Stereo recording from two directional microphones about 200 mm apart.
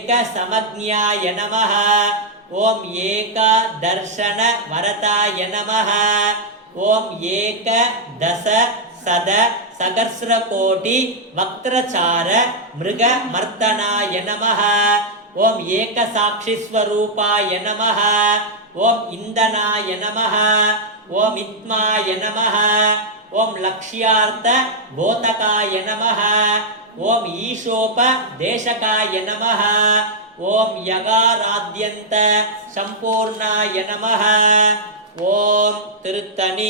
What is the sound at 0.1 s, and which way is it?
Mantra, 35° right (ahead or behind).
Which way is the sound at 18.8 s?
40° right (ahead or behind).